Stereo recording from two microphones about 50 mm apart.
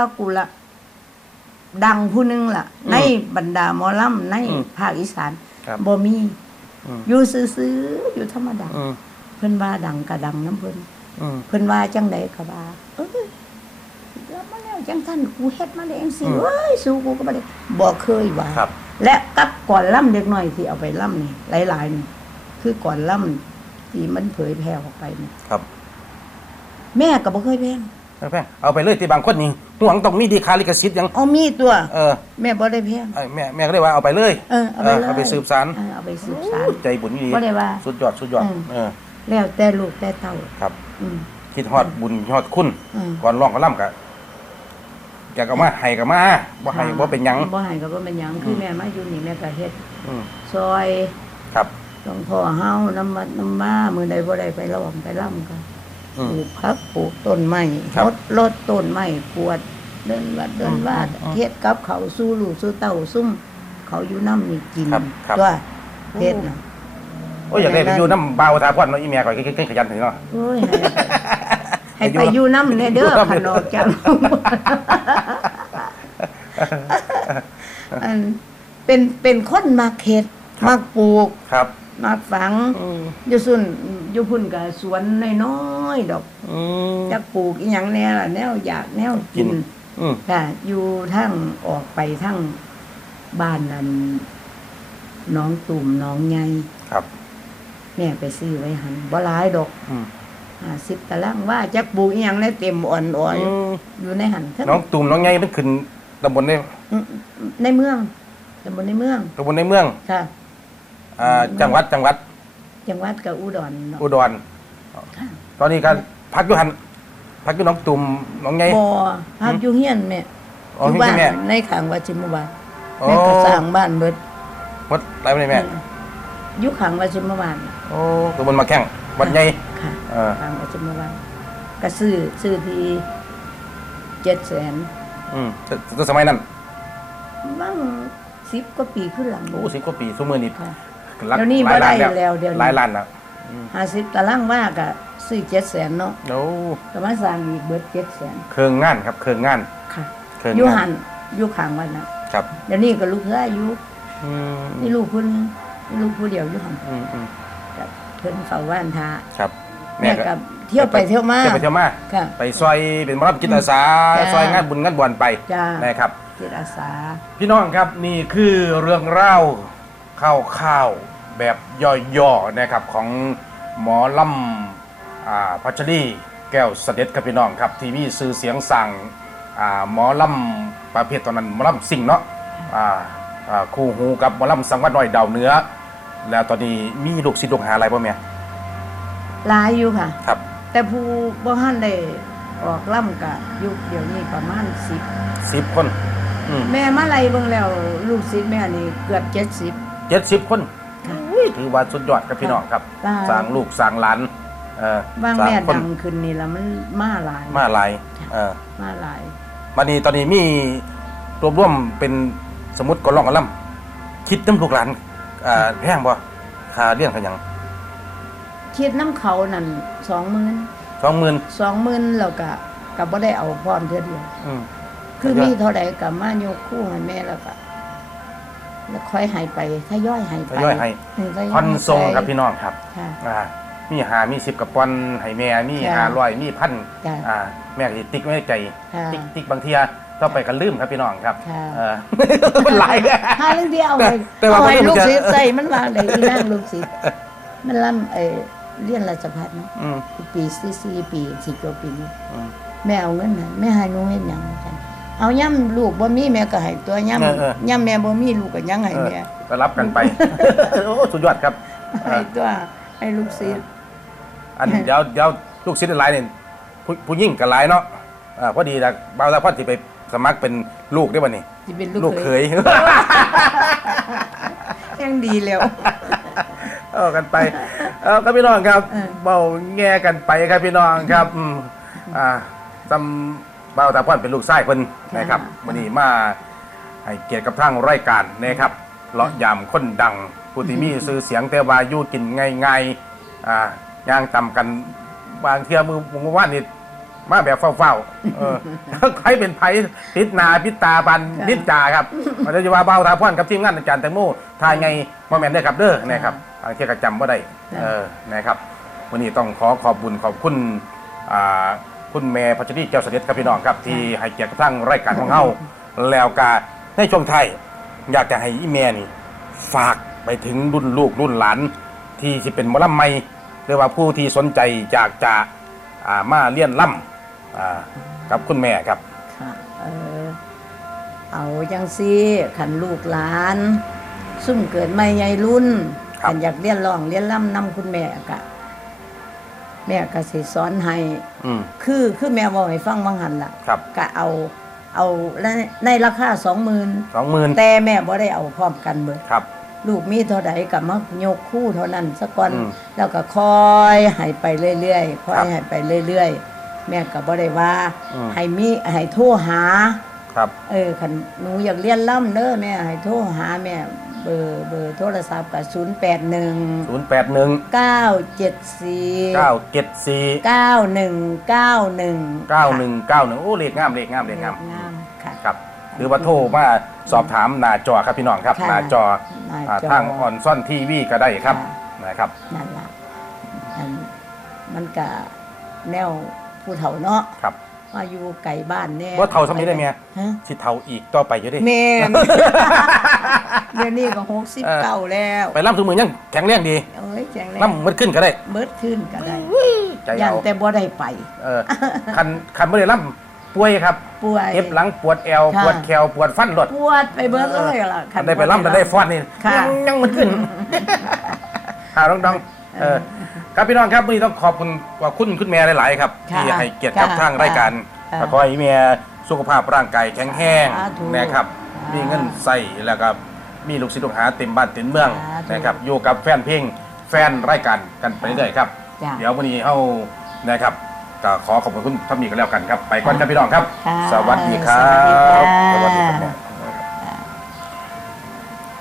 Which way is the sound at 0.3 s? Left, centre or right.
Centre.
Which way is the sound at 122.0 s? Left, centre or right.
Centre.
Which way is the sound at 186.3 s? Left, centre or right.
Left.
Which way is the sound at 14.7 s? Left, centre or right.
Centre.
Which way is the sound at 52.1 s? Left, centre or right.
Centre.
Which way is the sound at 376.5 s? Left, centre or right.
Left.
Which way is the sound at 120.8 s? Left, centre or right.
Left.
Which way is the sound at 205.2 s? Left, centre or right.
Centre.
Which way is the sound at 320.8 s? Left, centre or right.
Left.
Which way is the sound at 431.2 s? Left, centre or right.
Left.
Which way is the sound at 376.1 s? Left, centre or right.
Left.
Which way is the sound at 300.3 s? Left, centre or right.
Left.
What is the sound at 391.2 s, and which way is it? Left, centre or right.
A man's voice, left.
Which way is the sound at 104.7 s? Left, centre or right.
Left.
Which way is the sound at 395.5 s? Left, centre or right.
Left.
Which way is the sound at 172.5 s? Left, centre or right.
Left.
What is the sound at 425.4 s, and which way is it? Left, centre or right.
Speech, left.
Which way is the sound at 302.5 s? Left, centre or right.
Left.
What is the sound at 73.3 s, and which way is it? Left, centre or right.
Speech, right.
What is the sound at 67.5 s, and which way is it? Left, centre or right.
A man's voice, left.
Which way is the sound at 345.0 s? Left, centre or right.
Centre.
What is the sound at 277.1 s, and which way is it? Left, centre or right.
A man's voice, left.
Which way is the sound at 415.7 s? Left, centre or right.
Left.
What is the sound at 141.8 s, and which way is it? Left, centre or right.
A woman's voice, centre.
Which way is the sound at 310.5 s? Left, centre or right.
Centre.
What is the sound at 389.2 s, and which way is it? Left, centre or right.
Music, left.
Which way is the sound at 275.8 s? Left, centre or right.
Left.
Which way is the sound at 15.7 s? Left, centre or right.
Centre.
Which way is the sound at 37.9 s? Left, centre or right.
Left.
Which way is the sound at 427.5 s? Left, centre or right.
Left.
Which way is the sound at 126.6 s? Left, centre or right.
Centre.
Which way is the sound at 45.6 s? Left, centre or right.
Left.